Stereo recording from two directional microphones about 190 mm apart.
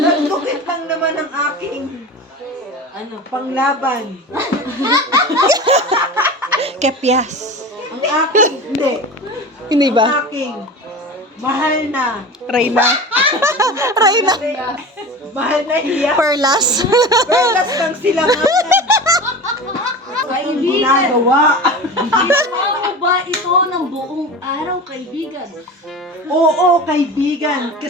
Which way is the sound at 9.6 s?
20° right (ahead or behind).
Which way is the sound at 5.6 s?
30° right (ahead or behind).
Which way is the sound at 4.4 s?
15° right (ahead or behind).